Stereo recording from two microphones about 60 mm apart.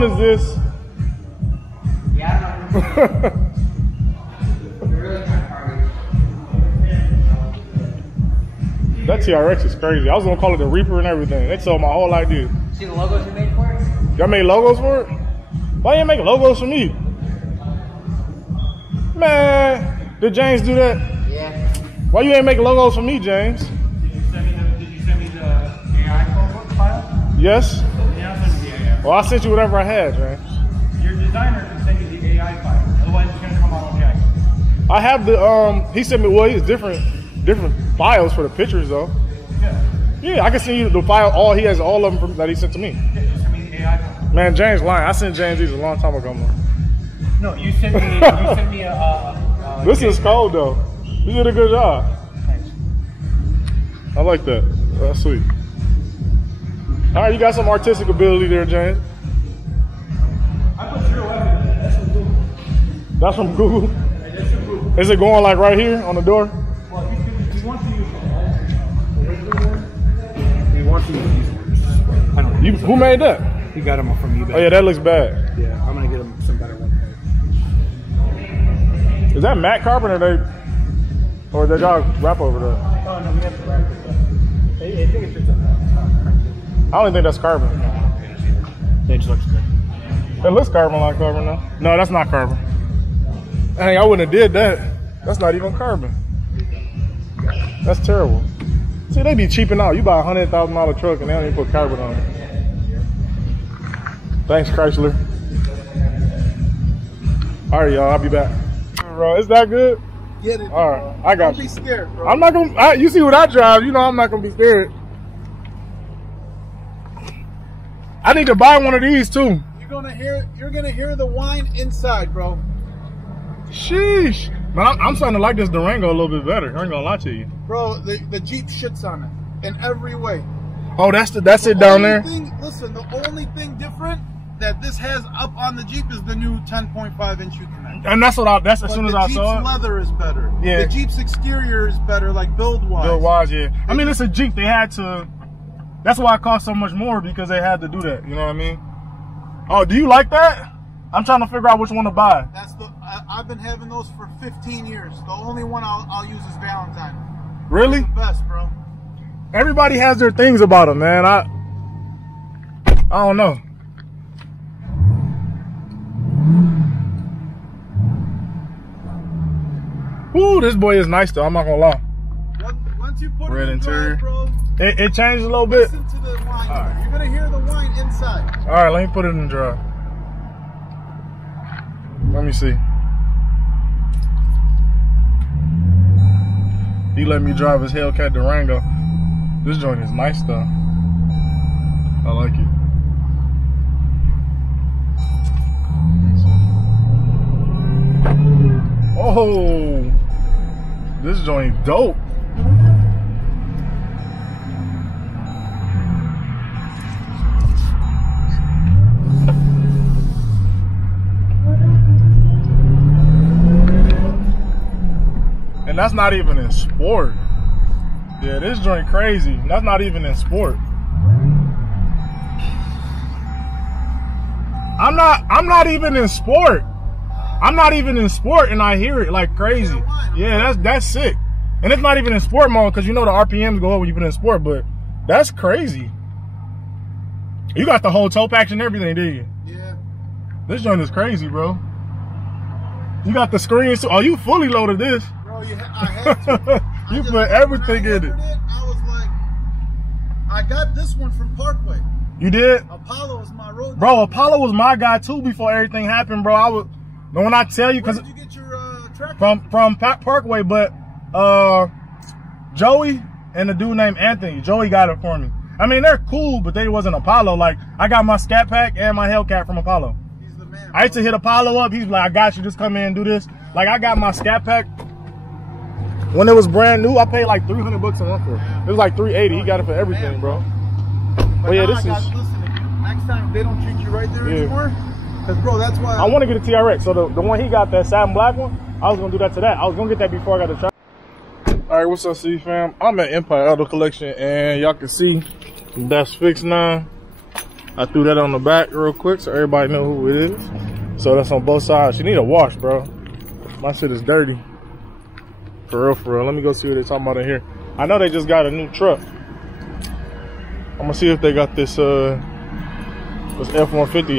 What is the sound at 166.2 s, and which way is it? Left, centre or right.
Vehicle, left.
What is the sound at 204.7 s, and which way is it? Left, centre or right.
Music, left.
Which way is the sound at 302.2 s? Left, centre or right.
Right.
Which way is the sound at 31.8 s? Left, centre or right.
Left.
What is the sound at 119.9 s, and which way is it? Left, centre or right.
Speech, left.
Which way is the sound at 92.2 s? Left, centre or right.
Centre.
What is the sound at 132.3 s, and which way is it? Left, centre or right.
Speech, left.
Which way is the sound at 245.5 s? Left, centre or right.
Left.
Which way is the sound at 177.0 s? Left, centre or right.
Left.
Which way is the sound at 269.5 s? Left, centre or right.
Left.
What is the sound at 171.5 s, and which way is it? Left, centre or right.
Speech, left.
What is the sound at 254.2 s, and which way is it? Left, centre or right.
A man's voice, left.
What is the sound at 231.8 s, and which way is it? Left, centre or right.
A man's voice, left.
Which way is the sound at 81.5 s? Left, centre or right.
Centre.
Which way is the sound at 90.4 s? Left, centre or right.
Left.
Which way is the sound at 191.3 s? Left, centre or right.
Left.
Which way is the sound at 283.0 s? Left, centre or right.
Right.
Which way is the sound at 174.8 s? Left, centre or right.
Left.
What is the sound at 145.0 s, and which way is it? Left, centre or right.
A man's voice, left.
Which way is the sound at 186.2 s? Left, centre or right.
Left.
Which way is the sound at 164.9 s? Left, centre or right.
Left.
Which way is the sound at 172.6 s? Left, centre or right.
Left.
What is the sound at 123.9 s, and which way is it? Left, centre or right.
Speech, right.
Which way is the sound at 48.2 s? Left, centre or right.
Left.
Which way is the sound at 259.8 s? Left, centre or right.
Left.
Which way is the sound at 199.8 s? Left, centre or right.
Right.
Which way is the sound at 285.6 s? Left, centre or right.
Left.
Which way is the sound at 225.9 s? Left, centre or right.
Left.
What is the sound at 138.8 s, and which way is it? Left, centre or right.
A man's voice, left.